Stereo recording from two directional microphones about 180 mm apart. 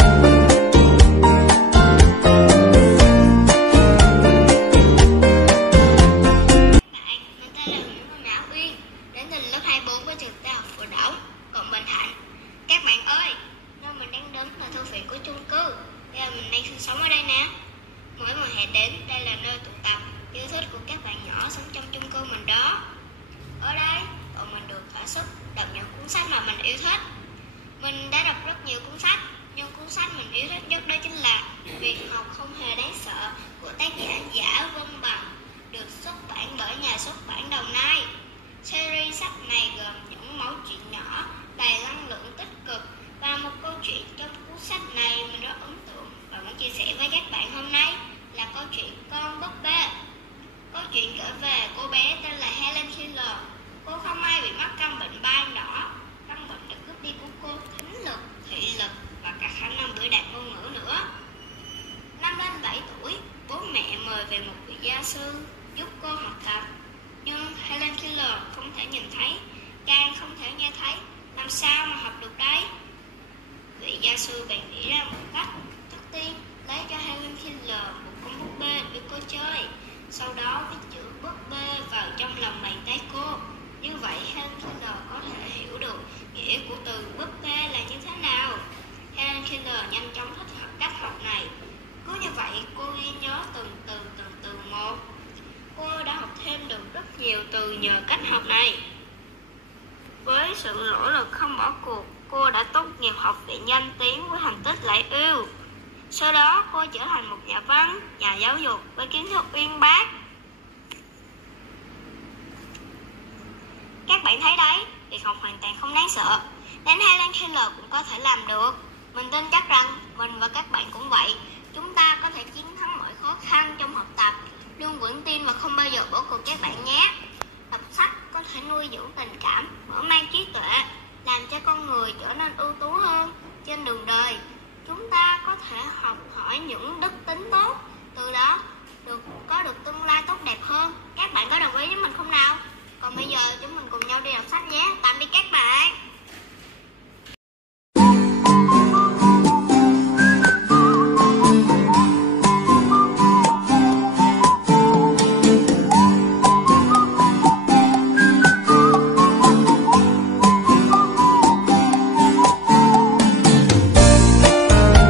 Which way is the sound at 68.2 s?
55° left (ahead or behind).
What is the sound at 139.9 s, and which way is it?
A woman's voice, 55° left (ahead or behind).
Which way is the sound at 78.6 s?
55° left (ahead or behind).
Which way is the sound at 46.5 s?
50° left (ahead or behind).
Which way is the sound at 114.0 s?
25° left (ahead or behind).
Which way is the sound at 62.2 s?
55° left (ahead or behind).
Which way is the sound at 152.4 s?
Centre (ahead or behind).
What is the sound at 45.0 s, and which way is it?
A woman's voice, 45° left (ahead or behind).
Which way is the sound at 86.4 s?
55° left (ahead or behind).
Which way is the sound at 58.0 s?
55° left (ahead or behind).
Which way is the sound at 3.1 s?
15° left (ahead or behind).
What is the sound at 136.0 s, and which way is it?
A woman's voice, 50° left (ahead or behind).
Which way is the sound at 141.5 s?
55° left (ahead or behind).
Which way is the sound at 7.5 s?
40° left (ahead or behind).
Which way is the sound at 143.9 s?
50° left (ahead or behind).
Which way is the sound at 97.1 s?
55° left (ahead or behind).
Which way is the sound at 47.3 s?
45° left (ahead or behind).